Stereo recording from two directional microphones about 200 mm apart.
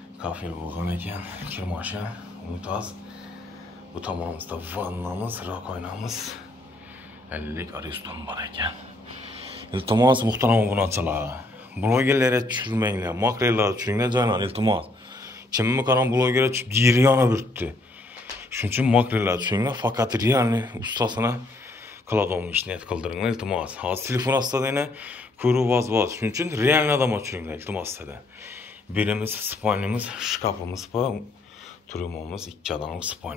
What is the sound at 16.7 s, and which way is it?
Speech, 15° right (ahead or behind).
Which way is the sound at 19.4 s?
20° right (ahead or behind).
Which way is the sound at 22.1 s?
10° right (ahead or behind).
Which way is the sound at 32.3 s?
5° right (ahead or behind).